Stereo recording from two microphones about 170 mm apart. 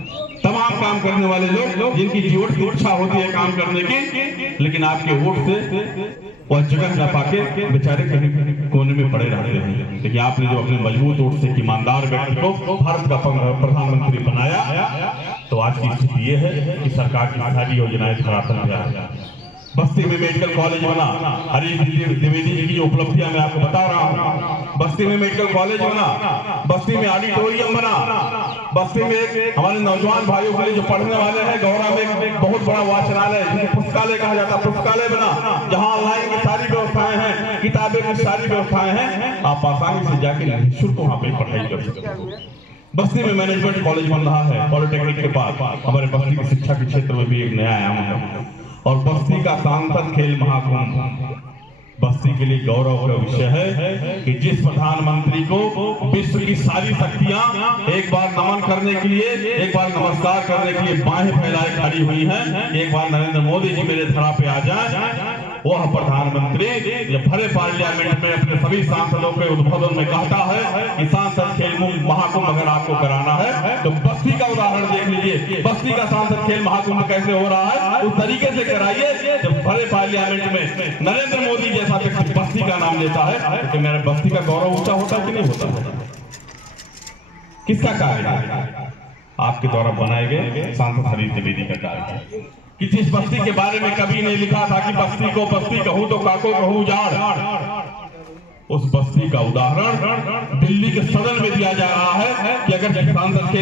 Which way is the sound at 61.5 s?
40° left (ahead or behind).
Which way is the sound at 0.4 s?
40° left (ahead or behind).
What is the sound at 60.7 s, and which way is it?
A man's voice, 25° left (ahead or behind).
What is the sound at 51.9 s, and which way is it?
A man's voice, 40° left (ahead or behind).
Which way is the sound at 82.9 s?
35° left (ahead or behind).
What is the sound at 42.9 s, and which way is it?
A man's voice, 40° left (ahead or behind).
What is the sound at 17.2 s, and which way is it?
A man's voice, 35° left (ahead or behind).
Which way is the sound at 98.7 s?
35° left (ahead or behind).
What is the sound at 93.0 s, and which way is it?
A man's voice, 35° left (ahead or behind).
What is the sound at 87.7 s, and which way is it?
A man's voice, 35° left (ahead or behind).